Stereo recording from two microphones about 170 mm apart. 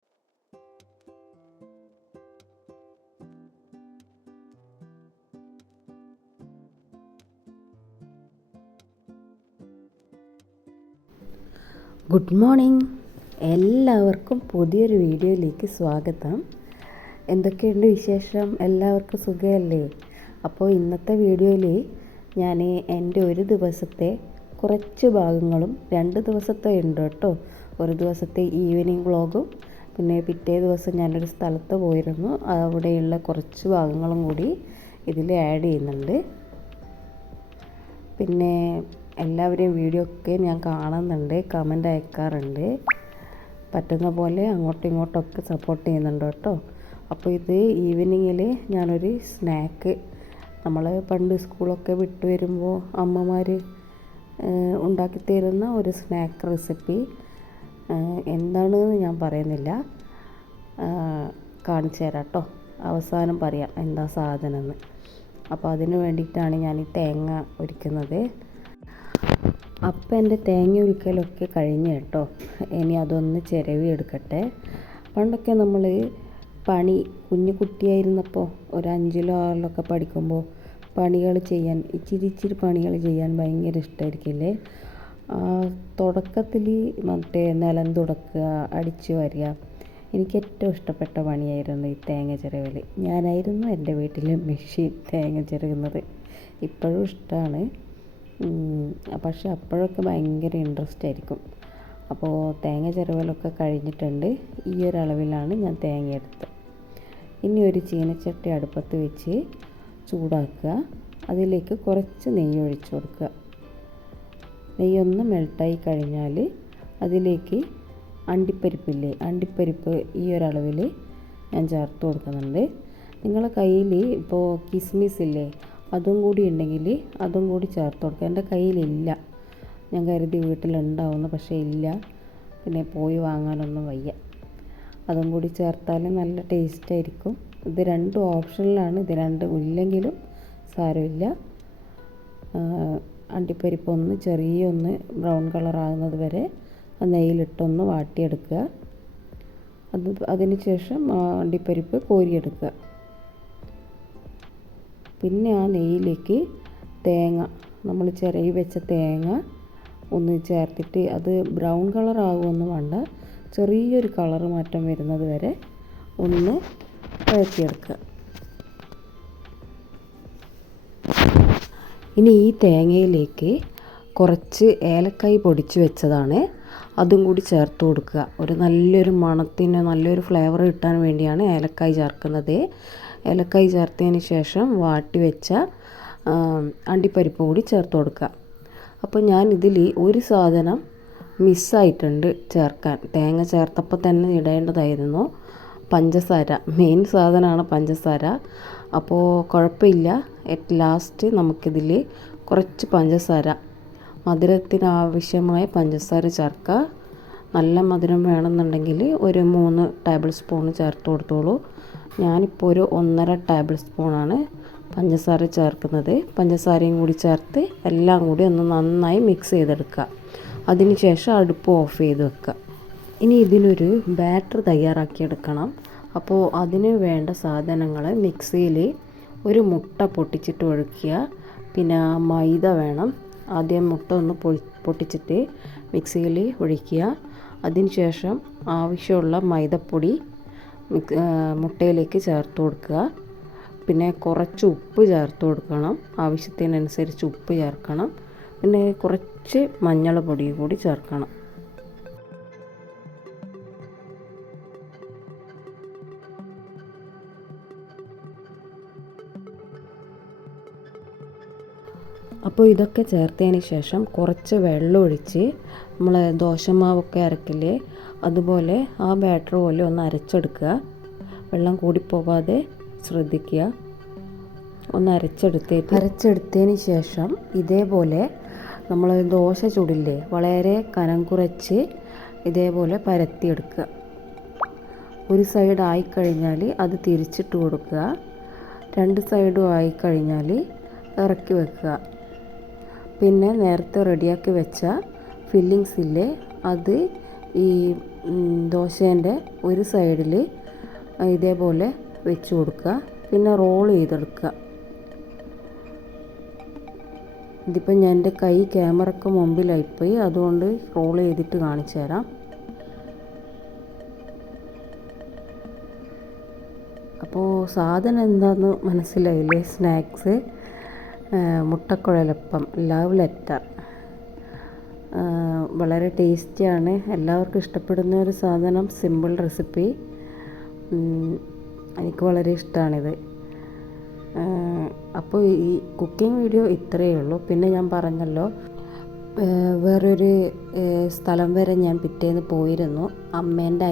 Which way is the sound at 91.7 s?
15° right (ahead or behind).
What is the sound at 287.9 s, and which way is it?
A woman's voice, 15° left (ahead or behind).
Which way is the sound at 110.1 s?
10° right (ahead or behind).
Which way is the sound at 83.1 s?
10° right (ahead or behind).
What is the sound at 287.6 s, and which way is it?
A woman's voice, 5° right (ahead or behind).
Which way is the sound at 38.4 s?
15° left (ahead or behind).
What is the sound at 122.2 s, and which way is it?
A woman's voice, centre (ahead or behind).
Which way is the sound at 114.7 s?
10° right (ahead or behind).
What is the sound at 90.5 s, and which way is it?
Speech, 15° right (ahead or behind).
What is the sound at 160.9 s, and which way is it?
Speech, 10° right (ahead or behind).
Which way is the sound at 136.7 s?
Centre (ahead or behind).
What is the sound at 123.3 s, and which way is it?
A woman's voice, 15° right (ahead or behind).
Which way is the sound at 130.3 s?
Centre (ahead or behind).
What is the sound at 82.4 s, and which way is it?
Speech, centre (ahead or behind).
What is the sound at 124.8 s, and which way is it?
A woman's voice, 15° right (ahead or behind).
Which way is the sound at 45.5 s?
Centre (ahead or behind).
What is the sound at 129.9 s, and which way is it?
A woman's voice, 10° right (ahead or behind).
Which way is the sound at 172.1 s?
25° left (ahead or behind).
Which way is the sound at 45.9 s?
10° left (ahead or behind).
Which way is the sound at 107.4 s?
15° right (ahead or behind).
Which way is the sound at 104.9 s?
10° right (ahead or behind).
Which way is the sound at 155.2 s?
15° right (ahead or behind).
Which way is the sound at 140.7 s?
10° right (ahead or behind).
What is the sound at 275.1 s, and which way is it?
A woman's voice, 30° left (ahead or behind).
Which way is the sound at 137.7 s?
15° right (ahead or behind).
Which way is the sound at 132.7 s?
10° right (ahead or behind).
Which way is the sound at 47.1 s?
5° left (ahead or behind).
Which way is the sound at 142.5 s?
15° right (ahead or behind).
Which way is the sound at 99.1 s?
10° right (ahead or behind).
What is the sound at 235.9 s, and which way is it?
Speech, 5° left (ahead or behind).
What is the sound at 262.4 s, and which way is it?
Speech, 30° left (ahead or behind).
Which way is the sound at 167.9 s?
20° left (ahead or behind).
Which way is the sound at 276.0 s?
15° left (ahead or behind).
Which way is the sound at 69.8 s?
10° right (ahead or behind).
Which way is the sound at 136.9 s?
15° right (ahead or behind).